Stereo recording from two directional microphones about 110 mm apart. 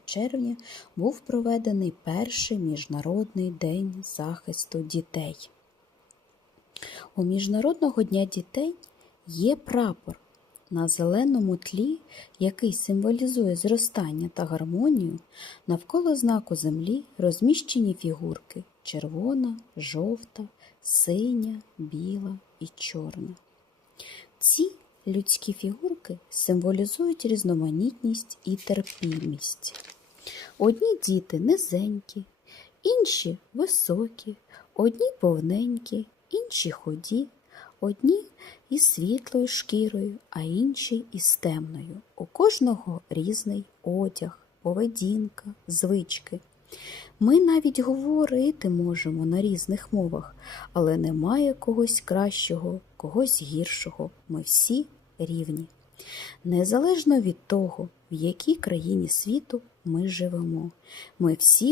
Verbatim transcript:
червня був проведений перший Міжнародний день захисту дітей. У Міжнародного дня дітей є прапор на зеленому тлі, який символізує зростання та гармонію. Навколо знаку землі розміщені фігурки – червона, жовта, синя, біла і чорна. Ці людські фігурки символізують різноманітність і терпімість. Одні діти низенькі, інші високі, одні повненькі, інші худі, одні із світлою шкірою, а інші із темною. У кожного різний одяг, поведінка, звички. Ми навіть говорити можемо на різних мовах, але немає когось кращого, когось гіршого. Ми всі рівні. Незалежно від того, в якій країні світу ми живемо. Ми всі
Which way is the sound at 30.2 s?
35° left (ahead or behind).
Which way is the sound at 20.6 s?
40° left (ahead or behind).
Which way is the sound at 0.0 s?
40° left (ahead or behind).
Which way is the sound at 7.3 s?
45° left (ahead or behind).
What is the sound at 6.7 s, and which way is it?
Whispering, 50° left (ahead or behind).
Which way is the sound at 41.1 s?
40° left (ahead or behind).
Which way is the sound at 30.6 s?
30° left (ahead or behind).